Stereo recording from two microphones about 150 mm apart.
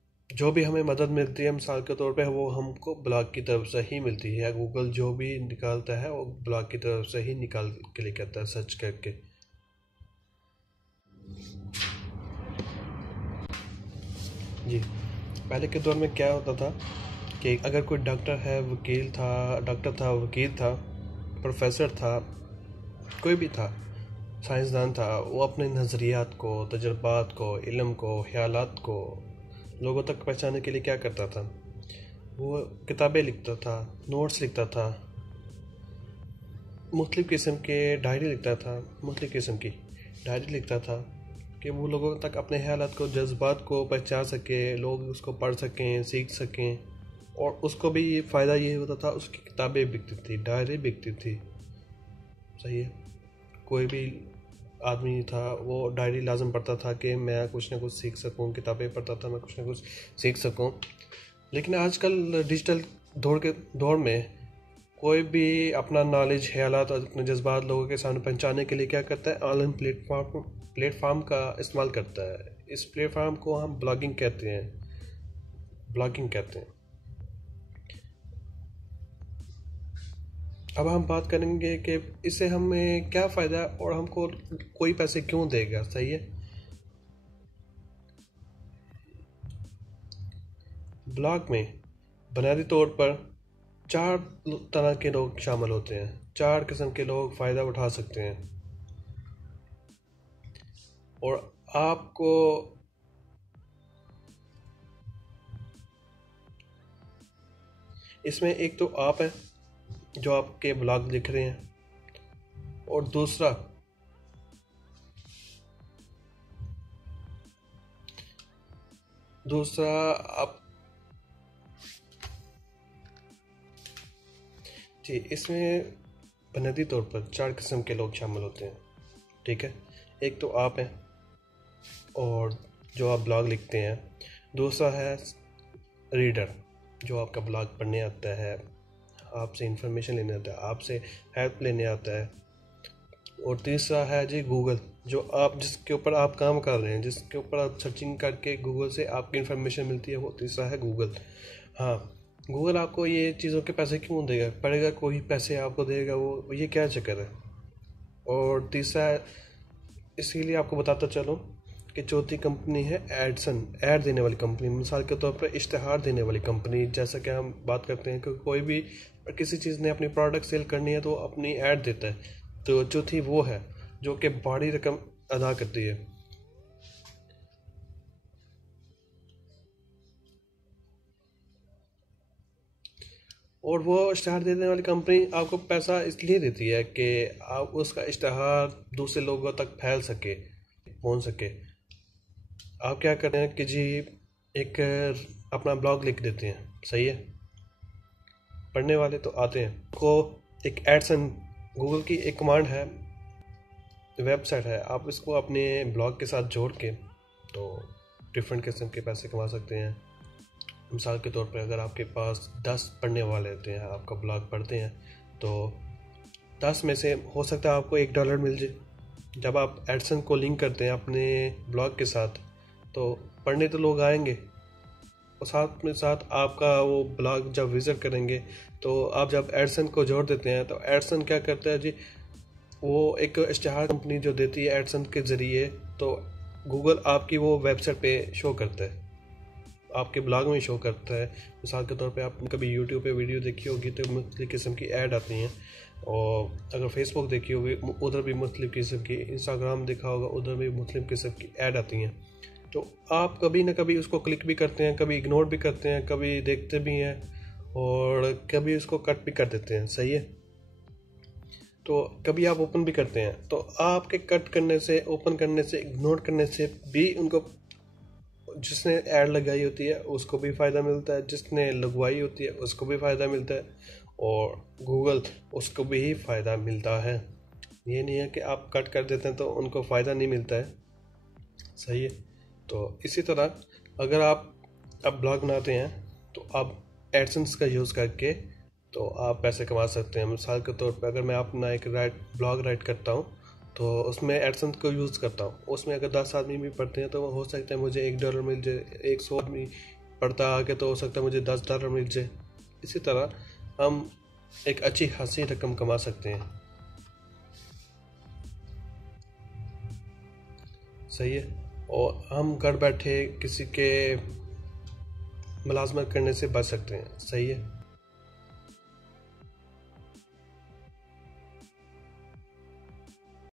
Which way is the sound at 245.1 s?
Centre (ahead or behind).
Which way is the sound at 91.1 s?
5° left (ahead or behind).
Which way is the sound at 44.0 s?
60° right (ahead or behind).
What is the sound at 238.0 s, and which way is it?
A man's voice, 65° right (ahead or behind).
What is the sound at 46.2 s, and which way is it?
A man's voice, 60° right (ahead or behind).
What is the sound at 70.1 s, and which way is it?
Speech, 5° left (ahead or behind).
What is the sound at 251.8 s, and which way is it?
Music, 60° right (ahead or behind).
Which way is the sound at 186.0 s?
65° right (ahead or behind).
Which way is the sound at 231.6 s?
65° right (ahead or behind).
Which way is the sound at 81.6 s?
65° right (ahead or behind).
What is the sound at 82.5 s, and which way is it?
Speech, 5° left (ahead or behind).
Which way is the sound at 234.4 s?
65° right (ahead or behind).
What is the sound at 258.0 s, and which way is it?
Speech, 5° left (ahead or behind).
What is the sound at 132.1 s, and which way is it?
Speech, centre (ahead or behind).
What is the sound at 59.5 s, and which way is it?
A man's voice, 65° right (ahead or behind).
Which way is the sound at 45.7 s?
60° right (ahead or behind).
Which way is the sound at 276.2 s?
5° left (ahead or behind).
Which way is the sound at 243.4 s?
65° right (ahead or behind).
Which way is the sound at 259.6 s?
65° right (ahead or behind).